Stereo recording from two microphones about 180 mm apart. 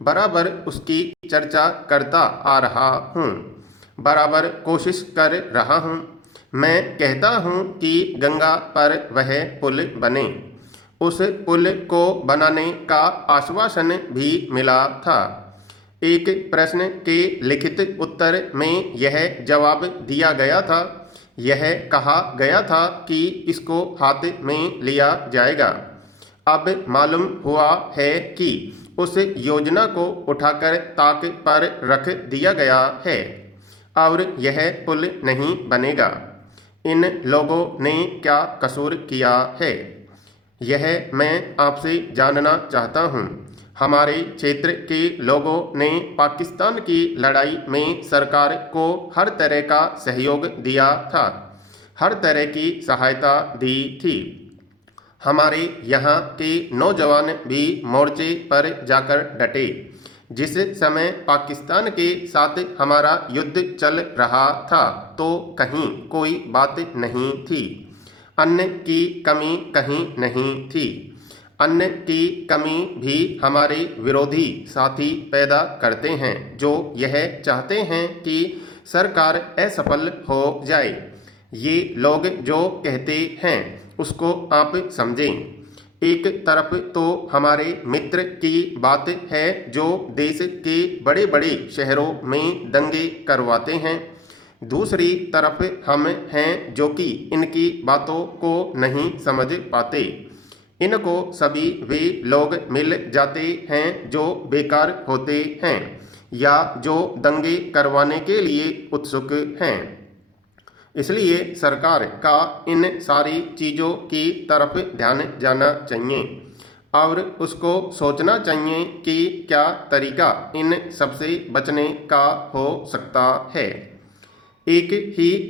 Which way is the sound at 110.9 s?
25° left (ahead or behind).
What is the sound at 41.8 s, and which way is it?
A man's voice, 25° left (ahead or behind).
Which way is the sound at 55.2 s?
25° left (ahead or behind).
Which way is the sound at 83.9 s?
25° left (ahead or behind).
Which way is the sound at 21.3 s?
25° left (ahead or behind).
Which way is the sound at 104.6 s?
25° left (ahead or behind).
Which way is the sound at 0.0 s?
25° left (ahead or behind).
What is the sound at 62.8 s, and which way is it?
Speech, 25° left (ahead or behind).